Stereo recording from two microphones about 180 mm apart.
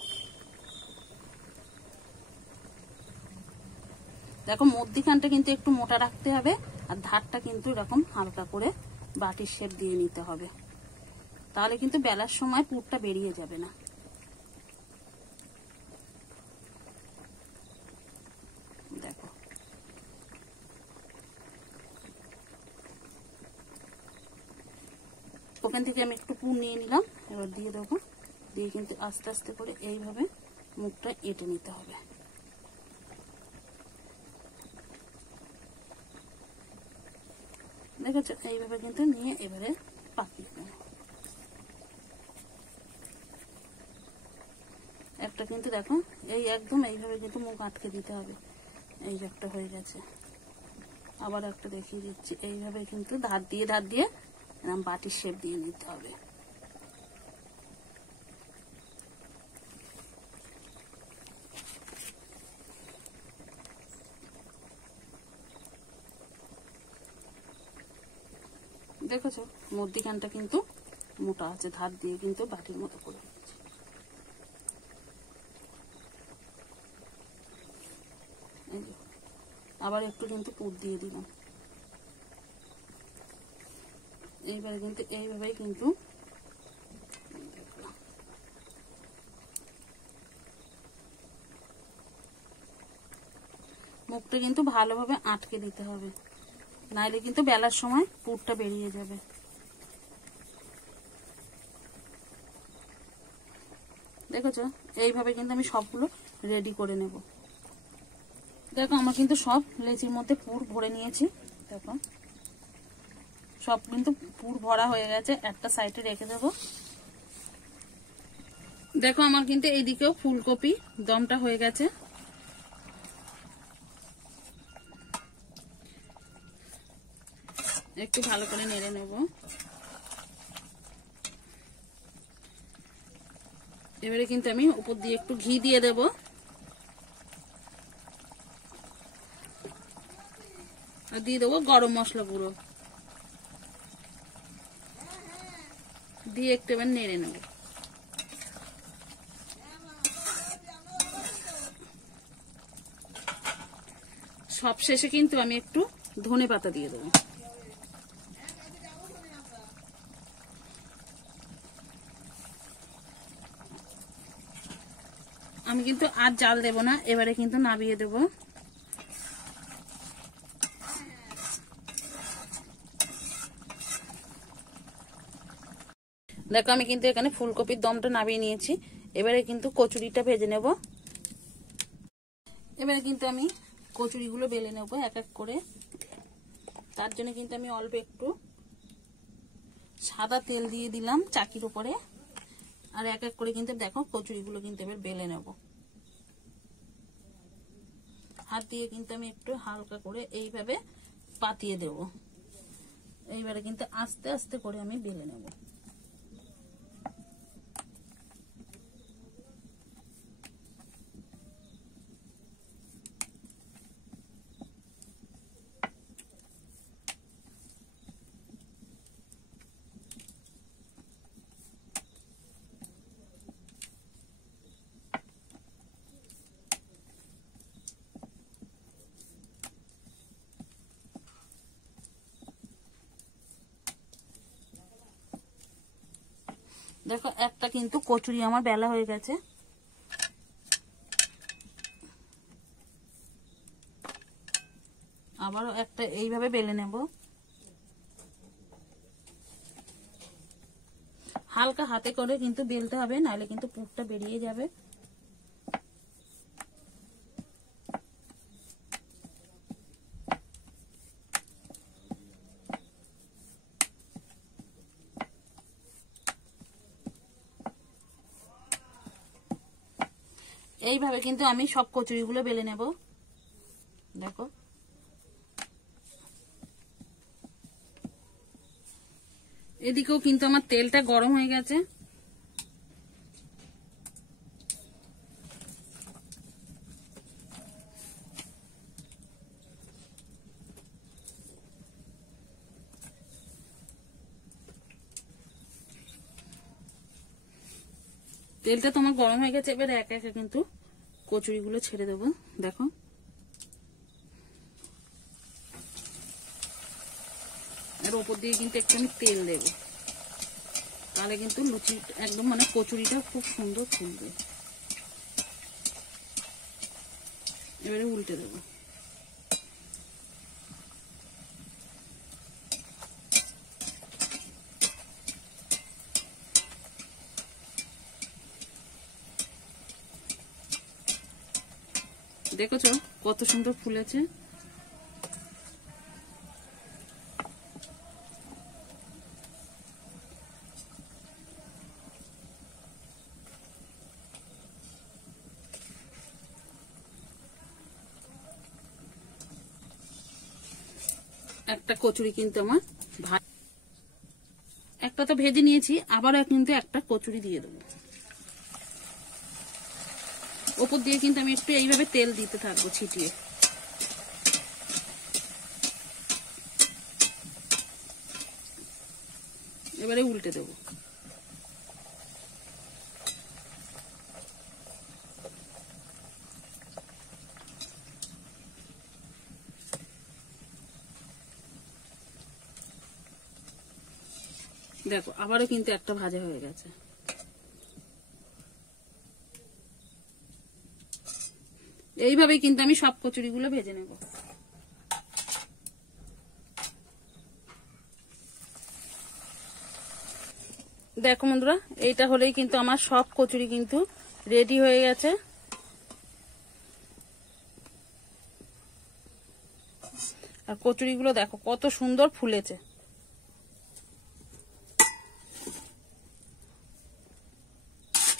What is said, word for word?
দেখো মধ্যিখানটা কিন্তু একটু মোটা রাখতে হবে, আর ধারটা কিন্তু এরকম হালকা করে বাটির শেপ দিয়ে নিতে হবে, তাহলে কিন্তু বেলার সময় পুরটা বেরিয়ে যাবে না। দেখো ওখান থেকে আমি একটু পুর নিয়ে নিলাম, এবার দিয়ে দেবো, দিয়ে কিন্তু আস্তে আস্তে করে এইভাবে মুখটা এঁটে নিতে হবে। দেখেছো, এইভাবে কিন্তু নিয়ে এবারে পাকিয়ে দেবো। একটা কিন্তু দেখো এই একদম এইভাবে কিন্তু মুখ আটকে দিতে হবে। এই একটা হয়ে গেছে, আবার একটা দেখিয়ে দিচ্ছি। এইভাবে কিন্তু ধার দিয়ে ধার দিয়ে এরকম বাটির শেপ দিয়ে নিতে হবে। দেখেছো মধ্যিখানটা কিন্তু মোটা আছে, ধার দিয়ে কিন্তু বাটির মতো করে নিচ্ছি। আবার একটু কিন্তু পুর দিয়ে দিলাম। এইবারে কিন্তু এইভাবেই কিন্তু মুখটা কিন্তু ভালোভাবে আটকে দিতে হবে, নাইলে কিন্তু বেলার সময় পুরটা বেরিয়ে যাবে। দেখেছো এইভাবে কিন্তু আমি সবগুলো রেডি করে নেব। দেখো আমার কিন্তু সব লেচির মধ্যে পুর ভরে নিয়েছি। দেখো সব কিন্তু পুর ভরা হয়ে গেছে, একটা সাইডে রেখে দেবো। দেখো আমার কিন্তু এইদিকেও ফুলকপি দমটা হয়ে গেছে। একটু ভালো করে নেড়ে নেব। এবারে কিন্তু আমি উপর দিয়ে একটু ঘি দিয়ে দেব। আর দিয়ে দেবো গরম মশলা গুঁড়ো, দিয়ে একটু এবার নেড়ে নেব। সব শেষে কিন্তু আমি একটু ধনে পাতা দিয়ে দেবো। আমি কিন্তু আর জাল দেব না, এবারে কিন্তু নামিয়ে দেব। দেখো আমি কিন্তু এখানে ফুলকপির দমটা নামিয়ে নিয়েছি। এবারে কিন্তু কচুরিটা ভেজে নেব। এবারে কিন্তু আমি কচুরিগুলো বেলে নেব এক এক করে। তার জন্য কিন্তু আমি অল্প একটু সাদা তেল দিয়ে দিলাম চাকির উপরে, আর এক এক করে কিন্তু দেখো কচুরিগুলো কিন্তু এবার বেলে নেব। হাত দিয়ে কিন্তু আমি একটু হালকা করে এইভাবে পাতিয়ে দেব। এইবারে কিন্তু আস্তে আস্তে করে আমি বেলে নেব। দেখো একটা কিন্তু কচুরি আমার বেলা হয়ে গেছে। আবারও একটা এইভাবে বেলে নেব। হালকা হাতে করে কিন্তু বেলতে হবে, নাহলে কিন্তু পুরটা বেরিয়ে যাবে। এইভাবে কিন্তু আমি সব কচুরিগুলো বেলে নেব। দেখো এদিকেও কিন্তু আমার তেলটা গরম হয়ে গেছে। তেলটা তোমার গরম হয়ে গেছে, এবার একা একা কিন্তু কচুরিগুলো ছেড়ে দেবো। দেখো এর ওপর দিয়ে কিন্তু একটু আমি তেল দেব, তাহলে কিন্তু লুচি একদম মানে কচুরিটা খুব সুন্দর ফুলবে। এবারে উল্টে দেবো। দেখেছো কত সুন্দর ফুলেছে। একটা কচুরি কিন্তু আমার ভাত, একটা তো ভেজে নিয়েছি, আবারও কিন্তু একটা কচুরি দিয়ে দেবো। ওপর দিয়ে কিন্তু আমি একটু এইভাবে তেল দিতে থাকবো ছিটিয়ে। এবারে উল্টে দেবো। দেখো আবারও কিন্তু একটা ভাজা হয়ে গেছে। এইভাবে কিন্তু আমি সব কচুরিগুলো ভেজে নেব। দেখো বন্ধুরা, এইটা হলেই কিন্তু আমার সব কচুরি কিন্তু রেডি হয়ে গেছে। আর কচুরিগুলো দেখো কত সুন্দর ফুলেছে।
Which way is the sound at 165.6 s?
60° left (ahead or behind).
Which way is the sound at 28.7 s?
20° left (ahead or behind).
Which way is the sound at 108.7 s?
15° left (ahead or behind).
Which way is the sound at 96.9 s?
20° left (ahead or behind).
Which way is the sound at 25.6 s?
15° left (ahead or behind).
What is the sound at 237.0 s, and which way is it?
Speech, 25° right (ahead or behind).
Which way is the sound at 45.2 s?
20° left (ahead or behind).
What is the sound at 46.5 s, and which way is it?
Speech, 20° left (ahead or behind).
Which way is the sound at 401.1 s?
10° left (ahead or behind).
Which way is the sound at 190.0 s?
25° right (ahead or behind).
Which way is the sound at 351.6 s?
60° left (ahead or behind).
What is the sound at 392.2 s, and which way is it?
A woman's voice, 60° left (ahead or behind).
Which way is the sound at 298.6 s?
60° left (ahead or behind).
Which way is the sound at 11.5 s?
20° left (ahead or behind).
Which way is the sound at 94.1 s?
20° left (ahead or behind).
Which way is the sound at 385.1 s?
60° left (ahead or behind).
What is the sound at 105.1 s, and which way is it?
A woman's voice, 20° left (ahead or behind).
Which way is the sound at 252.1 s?
25° right (ahead or behind).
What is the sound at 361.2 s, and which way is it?
Speech, 65° left (ahead or behind).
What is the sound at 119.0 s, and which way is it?
Speech, 55° left (ahead or behind).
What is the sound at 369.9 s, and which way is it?
Speech, 65° left (ahead or behind).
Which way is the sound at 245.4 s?
30° right (ahead or behind).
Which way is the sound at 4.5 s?
20° left (ahead or behind).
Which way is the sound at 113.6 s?
15° left (ahead or behind).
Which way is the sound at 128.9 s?
60° left (ahead or behind).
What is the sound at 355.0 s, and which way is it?
Speech, 60° left (ahead or behind).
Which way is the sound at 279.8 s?
60° left (ahead or behind).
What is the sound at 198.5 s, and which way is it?
Speech, 30° right (ahead or behind).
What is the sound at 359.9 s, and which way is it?
Ratchet, centre (ahead or behind).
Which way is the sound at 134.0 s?
60° left (ahead or behind).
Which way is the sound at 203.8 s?
15° right (ahead or behind).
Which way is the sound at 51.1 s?
20° left (ahead or behind).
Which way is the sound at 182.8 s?
20° right (ahead or behind).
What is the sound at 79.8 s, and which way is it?
Speech, 20° left (ahead or behind).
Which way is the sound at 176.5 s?
5° left (ahead or behind).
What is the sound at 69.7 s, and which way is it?
Speech, 20° left (ahead or behind).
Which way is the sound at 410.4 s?
5° left (ahead or behind).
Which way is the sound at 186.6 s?
35° right (ahead or behind).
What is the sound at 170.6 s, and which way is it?
Vehicle, 5° left (ahead or behind).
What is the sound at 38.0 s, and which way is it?
Speech, 15° left (ahead or behind).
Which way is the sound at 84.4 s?
20° left (ahead or behind).